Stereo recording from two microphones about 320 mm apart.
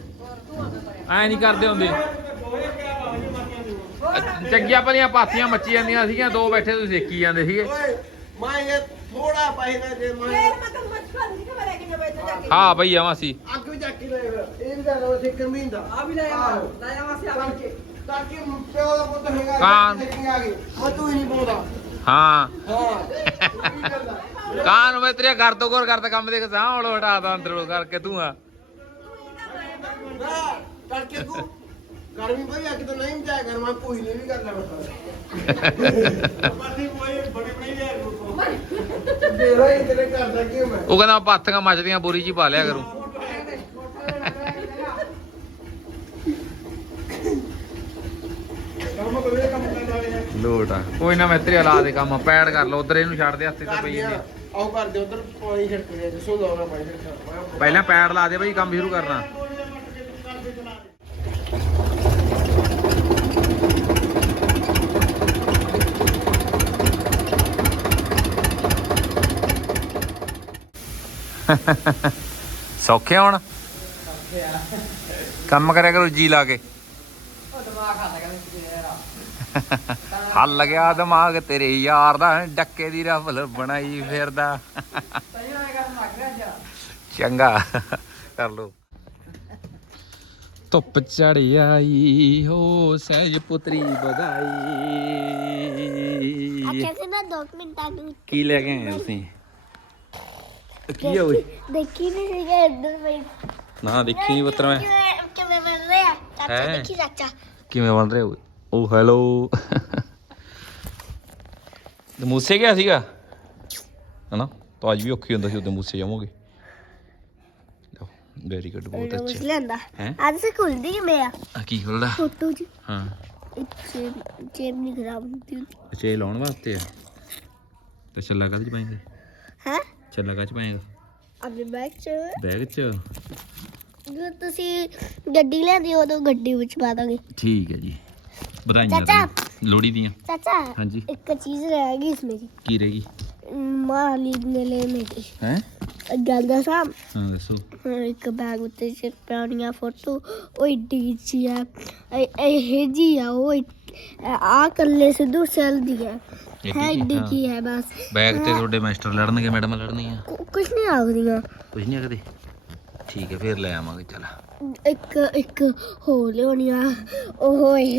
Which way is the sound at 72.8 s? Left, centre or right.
Centre.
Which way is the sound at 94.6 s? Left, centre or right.
Centre.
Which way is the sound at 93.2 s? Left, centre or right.
Centre.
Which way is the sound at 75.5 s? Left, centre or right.
Centre.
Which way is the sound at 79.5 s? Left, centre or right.
Centre.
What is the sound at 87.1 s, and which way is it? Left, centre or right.
A man's voice, centre.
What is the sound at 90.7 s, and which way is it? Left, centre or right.
Speech, centre.